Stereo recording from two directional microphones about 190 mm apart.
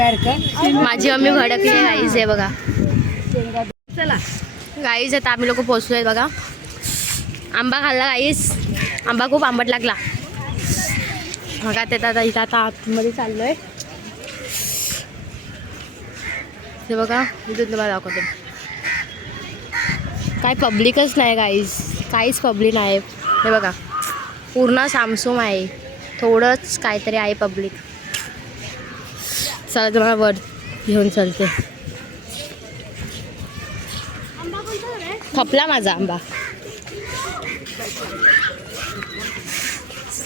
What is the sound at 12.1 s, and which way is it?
Speech, 25° left (ahead or behind).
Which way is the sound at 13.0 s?
45° left (ahead or behind).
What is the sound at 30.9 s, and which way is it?
Speech, 30° left (ahead or behind).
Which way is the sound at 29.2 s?
20° left (ahead or behind).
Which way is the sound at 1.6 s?
45° left (ahead or behind).